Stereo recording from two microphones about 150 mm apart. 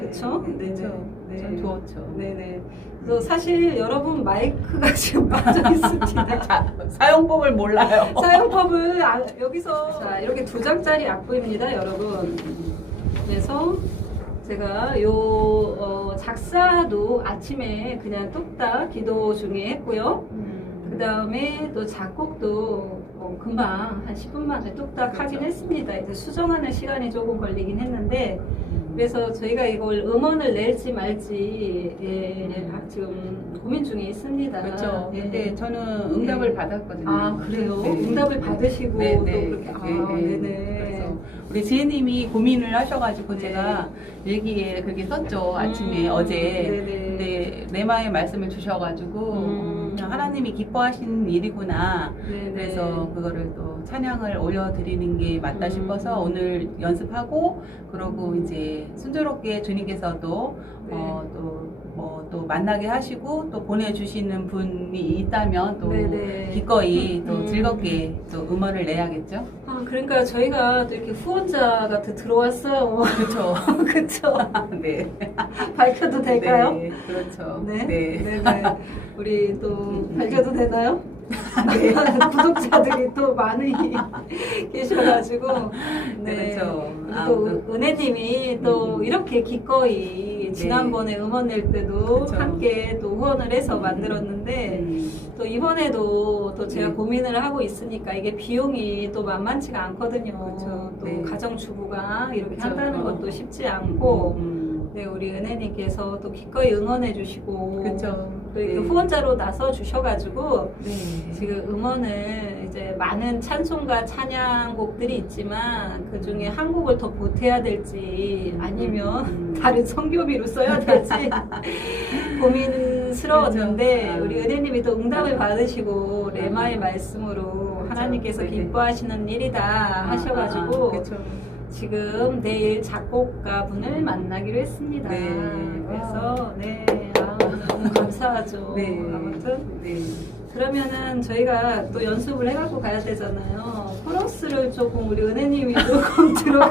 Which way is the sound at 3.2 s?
15° left (ahead or behind).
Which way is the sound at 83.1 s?
15° left (ahead or behind).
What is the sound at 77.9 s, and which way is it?
Speech, 10° right (ahead or behind).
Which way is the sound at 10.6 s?
20° left (ahead or behind).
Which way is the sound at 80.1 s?
15° left (ahead or behind).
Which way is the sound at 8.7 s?
15° left (ahead or behind).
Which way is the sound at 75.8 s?
15° left (ahead or behind).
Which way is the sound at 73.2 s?
10° right (ahead or behind).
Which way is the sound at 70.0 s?
20° left (ahead or behind).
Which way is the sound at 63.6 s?
15° right (ahead or behind).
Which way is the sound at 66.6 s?
10° right (ahead or behind).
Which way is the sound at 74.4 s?
15° right (ahead or behind).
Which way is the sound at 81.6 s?
15° right (ahead or behind).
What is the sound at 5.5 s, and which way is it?
A woman's voice, 10° right (ahead or behind).